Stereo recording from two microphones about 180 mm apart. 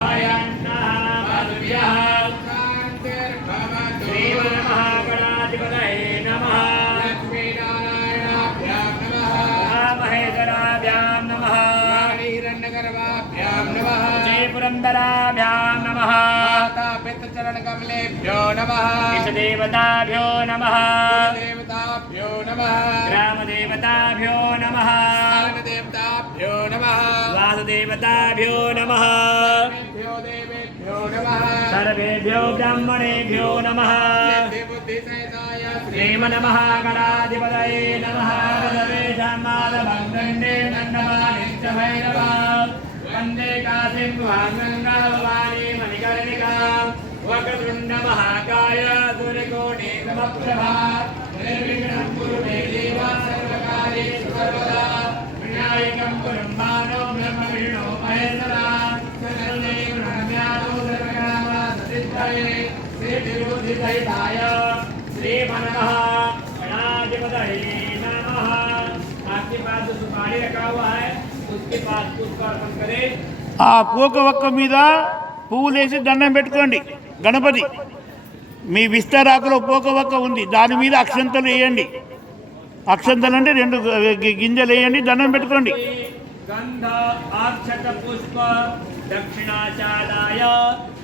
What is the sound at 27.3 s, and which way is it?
Music, 65° left (ahead or behind).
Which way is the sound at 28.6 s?
45° left (ahead or behind).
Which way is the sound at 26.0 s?
50° left (ahead or behind).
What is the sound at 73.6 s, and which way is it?
A man's voice, 5° left (ahead or behind).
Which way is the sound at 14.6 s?
20° left (ahead or behind).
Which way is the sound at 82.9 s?
Centre (ahead or behind).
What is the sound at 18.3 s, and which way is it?
Music, 5° left (ahead or behind).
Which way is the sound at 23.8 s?
65° left (ahead or behind).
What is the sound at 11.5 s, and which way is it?
Mantra, 65° left (ahead or behind).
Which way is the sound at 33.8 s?
40° right (ahead or behind).